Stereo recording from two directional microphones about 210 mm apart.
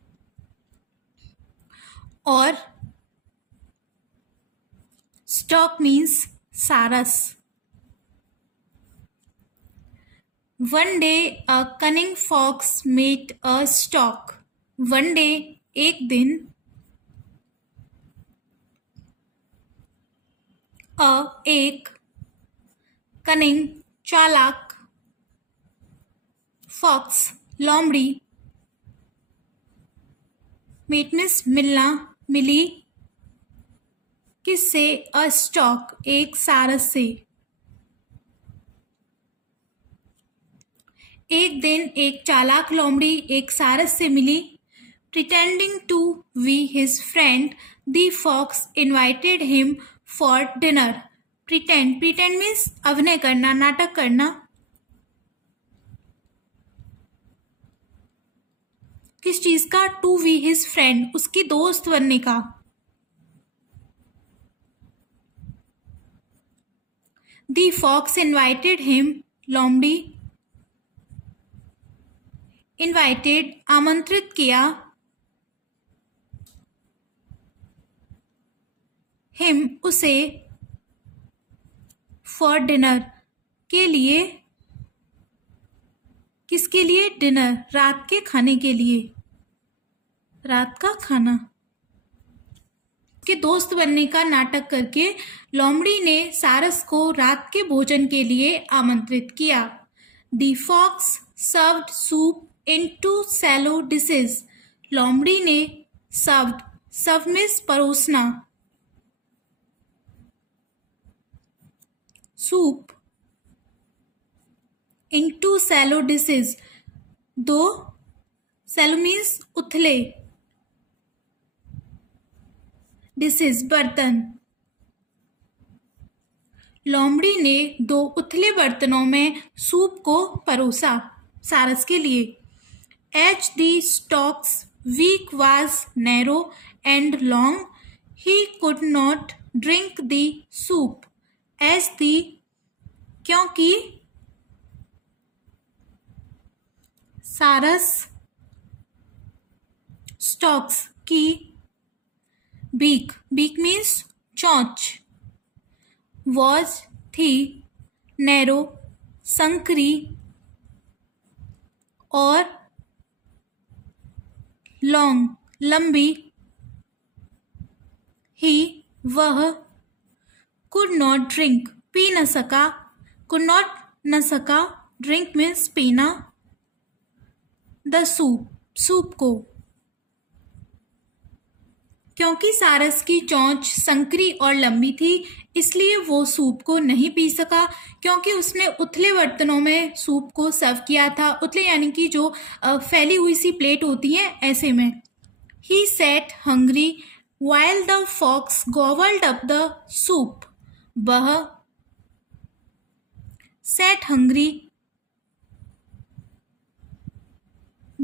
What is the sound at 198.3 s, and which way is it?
Speech, 45° right (ahead or behind).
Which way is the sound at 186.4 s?
40° right (ahead or behind).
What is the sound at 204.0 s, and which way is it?
Speech, 50° right (ahead or behind).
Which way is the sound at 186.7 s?
55° right (ahead or behind).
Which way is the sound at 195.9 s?
45° right (ahead or behind).